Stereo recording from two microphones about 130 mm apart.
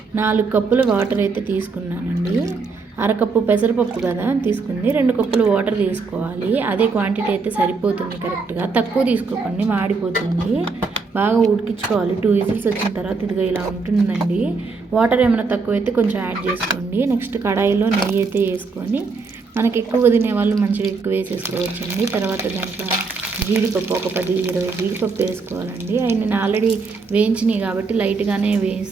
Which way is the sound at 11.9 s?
15° right (ahead or behind).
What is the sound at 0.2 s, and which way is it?
Speech, 15° right (ahead or behind).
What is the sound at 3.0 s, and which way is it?
Speech, 15° right (ahead or behind).